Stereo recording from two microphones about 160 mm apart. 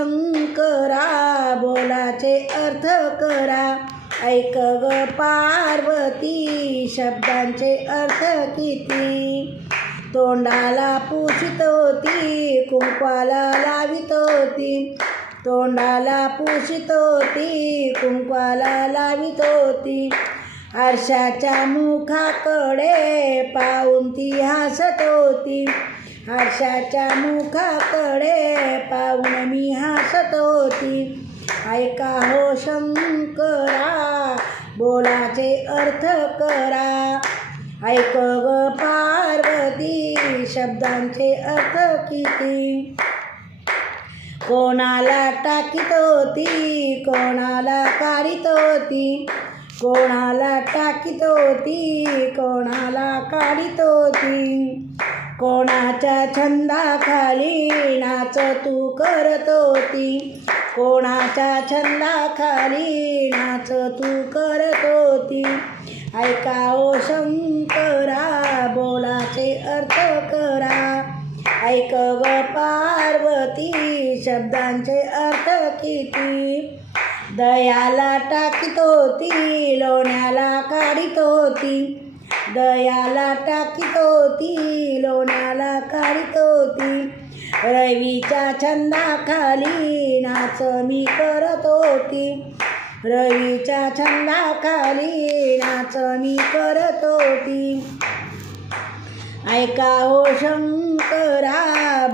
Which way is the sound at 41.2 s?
15° left (ahead or behind).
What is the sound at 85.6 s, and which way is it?
Clapping, 15° left (ahead or behind).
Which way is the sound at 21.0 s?
15° left (ahead or behind).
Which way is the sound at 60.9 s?
15° left (ahead or behind).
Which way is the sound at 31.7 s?
15° left (ahead or behind).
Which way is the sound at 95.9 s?
15° left (ahead or behind).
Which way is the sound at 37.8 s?
15° left (ahead or behind).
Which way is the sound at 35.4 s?
15° left (ahead or behind).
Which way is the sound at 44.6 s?
15° left (ahead or behind).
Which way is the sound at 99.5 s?
20° left (ahead or behind).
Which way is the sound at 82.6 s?
15° left (ahead or behind).